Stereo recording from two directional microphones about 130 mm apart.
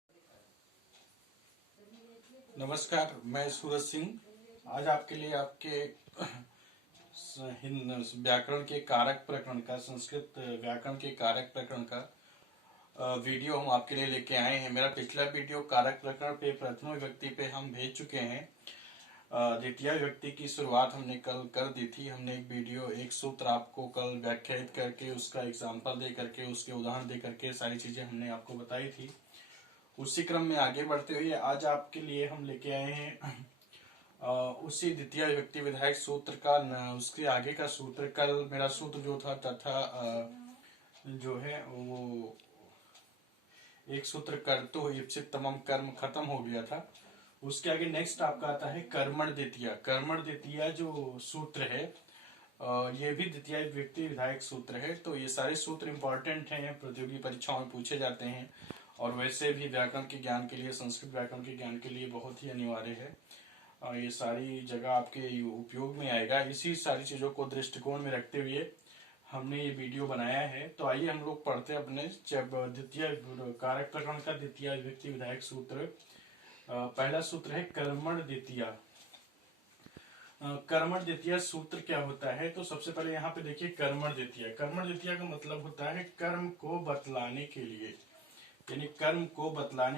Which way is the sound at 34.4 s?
15° left (ahead or behind).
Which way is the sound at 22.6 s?
25° left (ahead or behind).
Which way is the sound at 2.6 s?
25° left (ahead or behind).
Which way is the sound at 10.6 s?
15° left (ahead or behind).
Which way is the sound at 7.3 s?
20° left (ahead or behind).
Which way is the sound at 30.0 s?
20° left (ahead or behind).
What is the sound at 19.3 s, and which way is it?
Speech, 15° left (ahead or behind).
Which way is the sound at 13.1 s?
15° left (ahead or behind).